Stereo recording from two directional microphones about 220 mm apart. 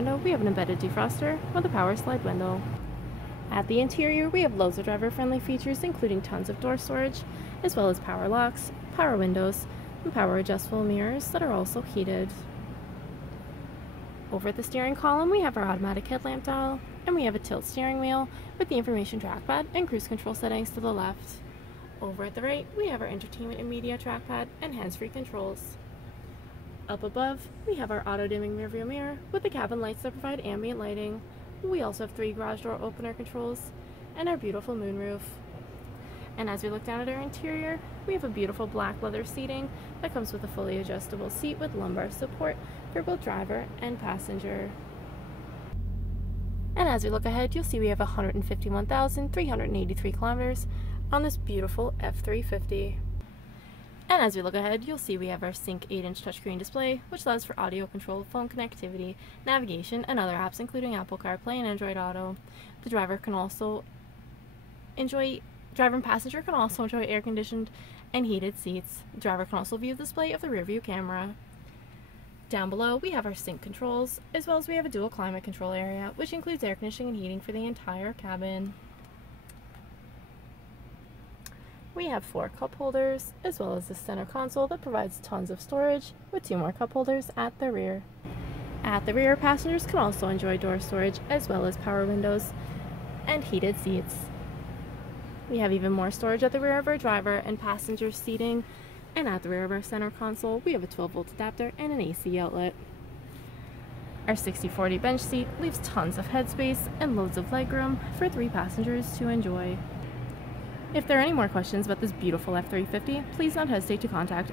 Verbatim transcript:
No, we have an embedded defroster with a power slide window. At the interior, we have loads of driver-friendly features, including tons of door storage, as well as power locks, power windows, and power adjustable mirrors that are also heated. Over at the steering column, we have our automatic headlamp dial, and we have a tilt steering wheel with the information trackpad and cruise control settings to the left. Over at the right, we have our entertainment and media trackpad and hands-free controls. Up above, we have our auto-dimming rearview mirror with the cabin lights that provide ambient lighting. We also have three garage door opener controls and our beautiful moonroof. And as we look down at our interior, we have a beautiful black leather seating that comes with a fully adjustable seat with lumbar support for both driver and passenger. And as we look ahead, you'll see we have one hundred fifty-one thousand three hundred eighty-three kilometers on this beautiful F three fifty. And as we look ahead, you'll see we have our Sync eight inch touchscreen display, which allows for audio-controlled phone connectivity, navigation, and other apps including Apple CarPlay and Android Auto. The driver can also enjoy, driver and passenger can also enjoy air-conditioned and heated seats. The driver can also view the display of the rear-view camera. Down below, we have our sync controls, as well as we have a dual climate control area, which includes air conditioning and heating for the entire cabin. We have four cup holders, as well as the center console that provides tons of storage, with two more cup holders at the rear. At the rear, passengers can also enjoy door storage, as well as power windows and heated seats. We have even more storage at the rear of our driver and passenger seating, and at the rear of our center console, we have a twelve volt adapter and an A C outlet. Our sixty forty bench seat leaves tons of headspace and loads of legroom for three passengers to enjoy. If there are any more questions about this beautiful F three fifty, please don't hesitate to contact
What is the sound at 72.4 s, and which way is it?
Speech, 25° left (ahead or behind).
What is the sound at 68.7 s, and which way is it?
Speech, 25° left (ahead or behind).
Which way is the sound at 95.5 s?
20° left (ahead or behind).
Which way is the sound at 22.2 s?
20° left (ahead or behind).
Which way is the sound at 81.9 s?
15° right (ahead or behind).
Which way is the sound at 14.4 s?
10° left (ahead or behind).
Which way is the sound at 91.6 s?
15° left (ahead or behind).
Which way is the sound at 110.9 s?
5° left (ahead or behind).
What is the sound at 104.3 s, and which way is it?
A woman's voice, centre (ahead or behind).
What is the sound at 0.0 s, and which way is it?
Speech, 5° left (ahead or behind).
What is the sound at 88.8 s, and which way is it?
Speech, 10° left (ahead or behind).